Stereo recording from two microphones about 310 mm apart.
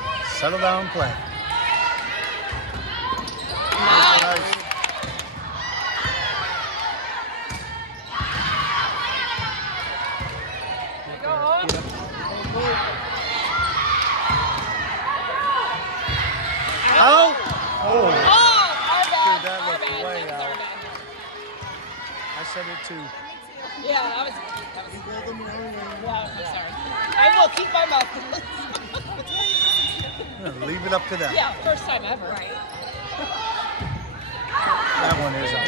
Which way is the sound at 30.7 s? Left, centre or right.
Centre.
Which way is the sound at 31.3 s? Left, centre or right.
Centre.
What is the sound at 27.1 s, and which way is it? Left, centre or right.
Speech, centre.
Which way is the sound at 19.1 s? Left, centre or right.
Centre.